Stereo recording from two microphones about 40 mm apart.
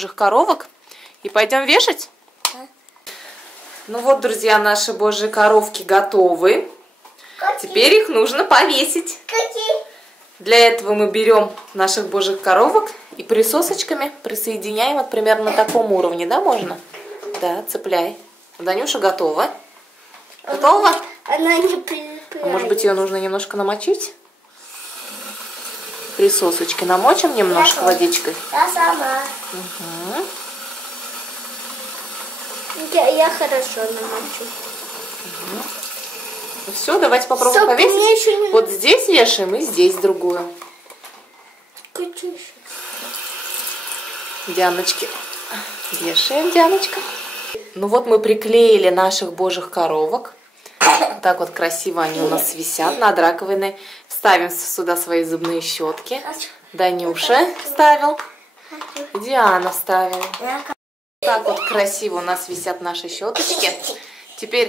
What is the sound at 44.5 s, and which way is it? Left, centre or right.
Speech, centre.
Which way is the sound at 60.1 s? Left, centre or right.
Centre.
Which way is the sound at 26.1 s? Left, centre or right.
Left.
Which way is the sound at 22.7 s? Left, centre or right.
Left.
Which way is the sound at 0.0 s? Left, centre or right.
Centre.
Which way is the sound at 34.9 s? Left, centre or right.
Centre.